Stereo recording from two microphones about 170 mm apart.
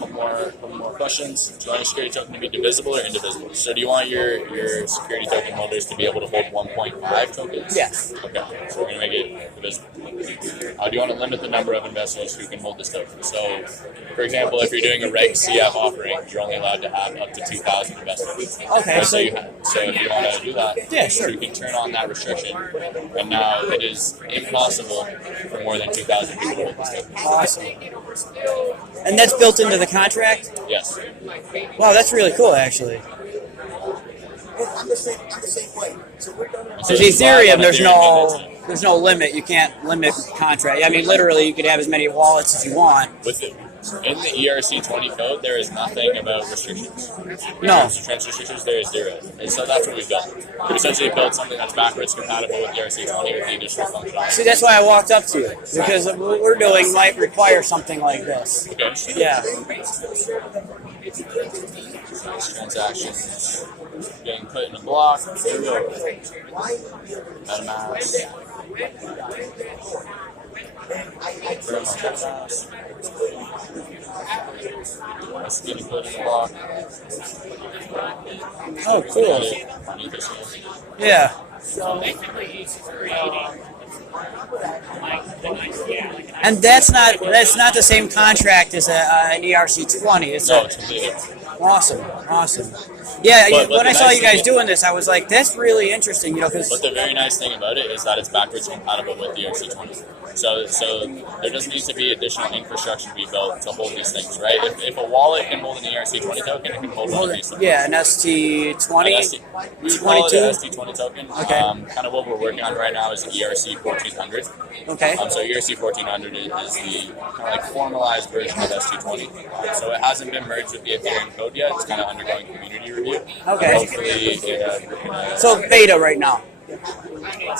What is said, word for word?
couple more, couple more questions. Do you want your security token to be divisible or indivisible? So do you want your, your security token holders to be able to hold one point five tokens? Yes. Okay, so we're going to make it divisible. Uh, do you want to limit the number of investors who can hold this token? So, for example, if you're doing a Reg C F offering, you're only allowed to have up to two thousand investors. Okay. So, so, you have, so if you want to do that, yeah, sure. You can turn on that restriction, and now it is impossible for more than two thousand people to hold this token. Awesome. And that's built into the contract? Yes. Wow, that's really cool, actually. I'm the same, I'm the same way. So we're done. There's Ethereum, there's no... There's no limit. You can't limit contract. I mean, literally, you could have as many wallets as you want. With it, in the E R C twenty code, there is nothing about restrictions. No. Transfer restrictions, there is zero. And so that's what we've done. We've essentially built something that's backwards compatible with E R C twenty with the additional functionality. See, that's why I walked up to you. Because what we're doing might require something like this. Okay. Yeah. Transactions getting put in a block. MetaMask. That's getting put in a block. Oh, cool. Yeah. And that's not that's not the same contract as a, uh, an E R C twenty. It's no, a, it's completely. Awesome, awesome. Yeah, but, but when I saw nice you guys doing this, I was like, that's really interesting, you know, because... But the very nice thing about it is that it's backwards compatible with the E R C twenty. So, so there doesn't need to be additional infrastructure to be built to hold these things, right? If, if a wallet can hold an E R C twenty token, it can hold one of these things. Yeah, an S T twenty? An S T, we would call it an S T twenty token. Okay. Um, kind of what we're working on right now is an E R C fourteen hundred. Okay. Um, so E R C fourteen hundred is, is the kind of like formalized version of S T twenty. Um, so it hasn't been merged with the Ethereum code yet. It's kind of undergoing community review. Okay. Hopefully, it, uh, uh, so beta right now.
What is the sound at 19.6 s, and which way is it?
A man's voice, 30° right (ahead or behind).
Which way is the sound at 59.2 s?
60° right (ahead or behind).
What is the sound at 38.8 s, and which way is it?
A man's voice, 55° right (ahead or behind).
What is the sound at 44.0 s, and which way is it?
Speech, 40° right (ahead or behind).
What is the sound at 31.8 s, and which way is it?
A man's voice, 50° right (ahead or behind).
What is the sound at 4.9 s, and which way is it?
Speech, 30° right (ahead or behind).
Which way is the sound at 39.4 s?
90° right.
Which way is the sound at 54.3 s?
55° right (ahead or behind).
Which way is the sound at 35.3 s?
25° right (ahead or behind).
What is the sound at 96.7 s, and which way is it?
Speech, 40° right (ahead or behind).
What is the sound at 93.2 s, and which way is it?
Speech, 90° right.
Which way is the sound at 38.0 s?
40° right (ahead or behind).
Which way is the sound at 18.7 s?
50° right (ahead or behind).